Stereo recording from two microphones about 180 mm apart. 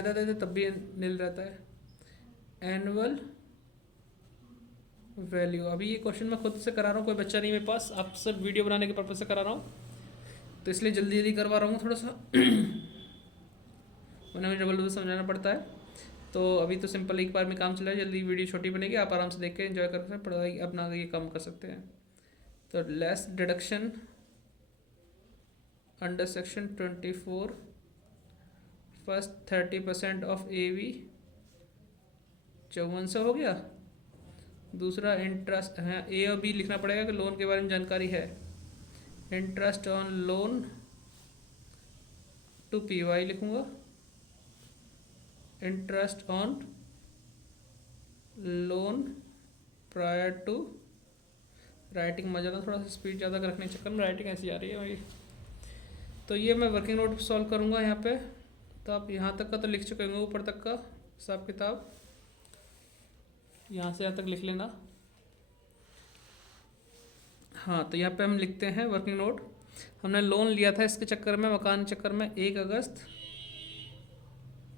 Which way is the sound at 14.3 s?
70° left (ahead or behind).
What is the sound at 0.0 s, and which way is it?
Speech, 65° left (ahead or behind).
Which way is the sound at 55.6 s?
40° left (ahead or behind).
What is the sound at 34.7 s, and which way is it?
Speech, 65° left (ahead or behind).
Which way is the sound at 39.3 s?
65° left (ahead or behind).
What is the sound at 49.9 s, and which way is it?
Speech, 60° left (ahead or behind).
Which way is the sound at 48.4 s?
65° left (ahead or behind).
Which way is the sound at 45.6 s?
65° left (ahead or behind).